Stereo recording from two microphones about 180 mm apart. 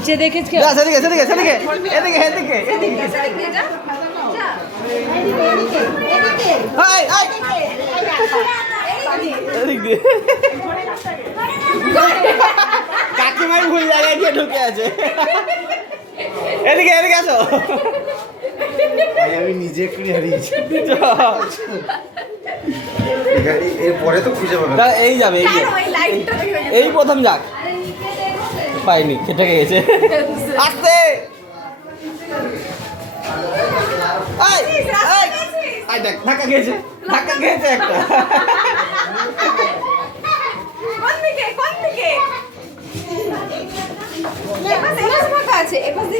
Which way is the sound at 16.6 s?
45° right (ahead or behind).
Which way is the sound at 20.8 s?
45° right (ahead or behind).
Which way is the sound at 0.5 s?
15° right (ahead or behind).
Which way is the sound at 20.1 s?
30° right (ahead or behind).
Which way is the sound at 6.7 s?
25° right (ahead or behind).